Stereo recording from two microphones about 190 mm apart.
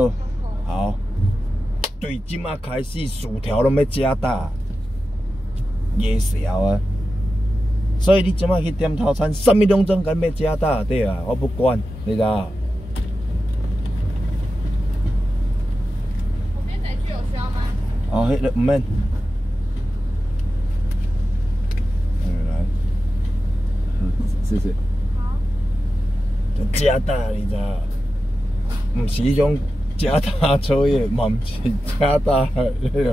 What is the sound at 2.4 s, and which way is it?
Speech, 30° left (ahead or behind).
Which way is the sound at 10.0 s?
10° left (ahead or behind).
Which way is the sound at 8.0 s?
30° left (ahead or behind).